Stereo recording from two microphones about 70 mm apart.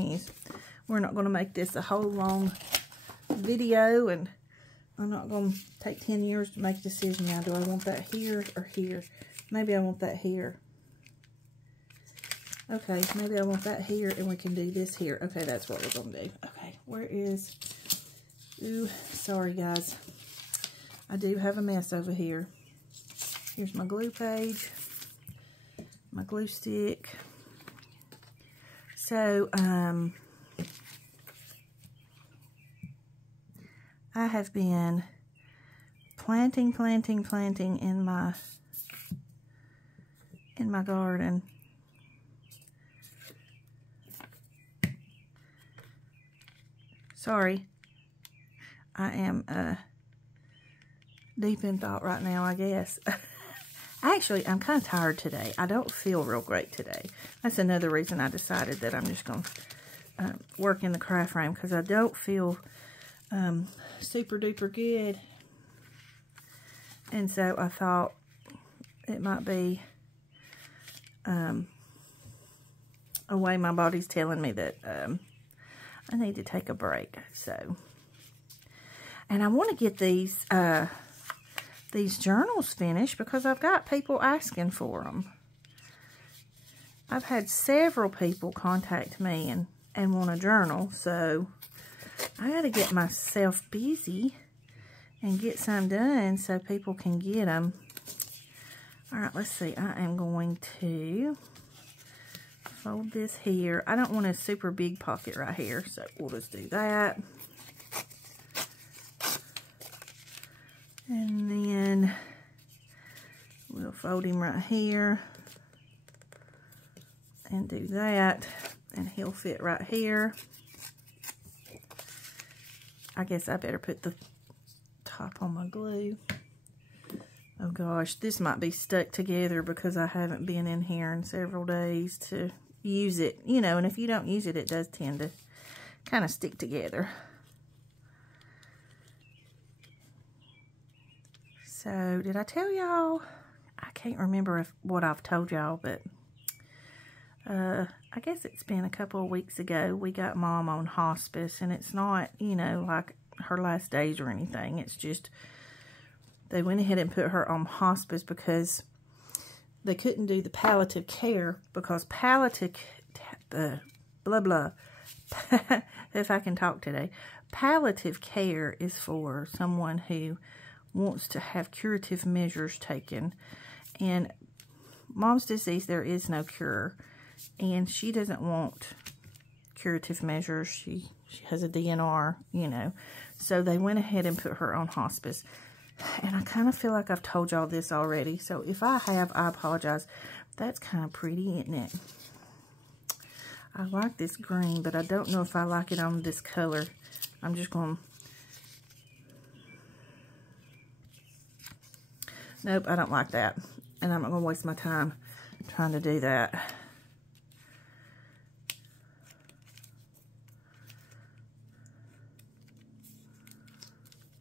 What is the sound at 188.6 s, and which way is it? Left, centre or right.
Speech, left.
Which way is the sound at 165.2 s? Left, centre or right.
Left.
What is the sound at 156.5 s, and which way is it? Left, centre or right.
Speech, left.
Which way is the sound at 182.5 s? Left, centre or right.
Left.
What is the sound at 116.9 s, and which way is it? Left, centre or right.
Speech, left.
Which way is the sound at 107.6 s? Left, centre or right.
Left.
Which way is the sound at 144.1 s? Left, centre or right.
Centre.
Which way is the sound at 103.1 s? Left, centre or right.
Left.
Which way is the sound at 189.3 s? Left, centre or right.
Left.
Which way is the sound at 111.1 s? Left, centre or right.
Left.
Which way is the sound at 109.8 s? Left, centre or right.
Left.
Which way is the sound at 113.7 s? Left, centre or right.
Left.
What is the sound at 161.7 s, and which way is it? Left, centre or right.
Speech, left.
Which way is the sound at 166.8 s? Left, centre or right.
Centre.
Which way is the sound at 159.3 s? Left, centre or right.
Left.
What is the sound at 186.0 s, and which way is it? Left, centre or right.
Speech, left.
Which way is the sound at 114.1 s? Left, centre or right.
Left.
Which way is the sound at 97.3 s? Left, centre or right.
Left.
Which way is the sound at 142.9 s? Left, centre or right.
Centre.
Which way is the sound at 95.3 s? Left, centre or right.
Centre.